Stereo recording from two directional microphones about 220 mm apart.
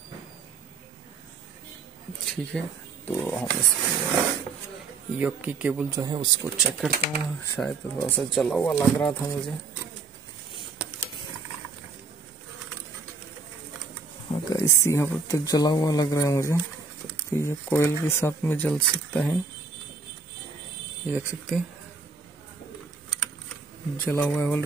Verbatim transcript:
ठीक है, तो हम इसको योक की केबल जो है उसको चेक करता हूँ। शायद थोड़ा सा जला हुआ लग रहा था मुझे, इस यहाँ पर तक जला हुआ लग रहा है मुझे। तो ये कोयल के साथ में जल सकता है, ये देख सकते हैं जला हुआ है।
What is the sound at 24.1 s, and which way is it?
Speech, 5° left (ahead or behind).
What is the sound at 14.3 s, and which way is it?
Speech, 15° left (ahead or behind).